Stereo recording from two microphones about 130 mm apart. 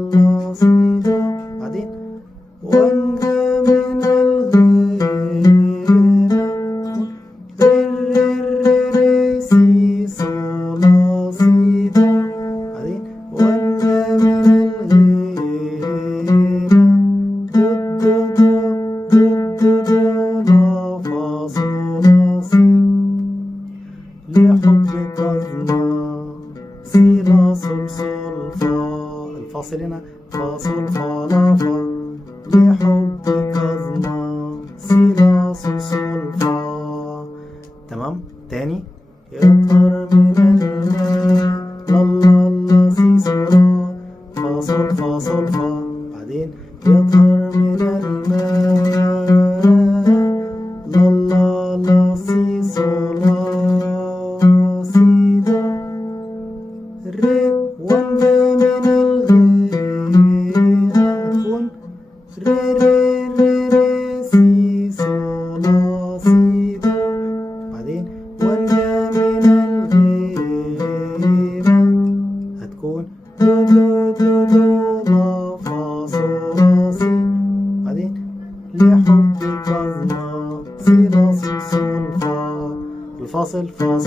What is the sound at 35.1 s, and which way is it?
Music, 30° left (ahead or behind).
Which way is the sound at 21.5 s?
30° left (ahead or behind).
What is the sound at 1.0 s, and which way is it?
Music, 30° left (ahead or behind).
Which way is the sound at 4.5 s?
30° left (ahead or behind).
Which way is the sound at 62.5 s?
Centre (ahead or behind).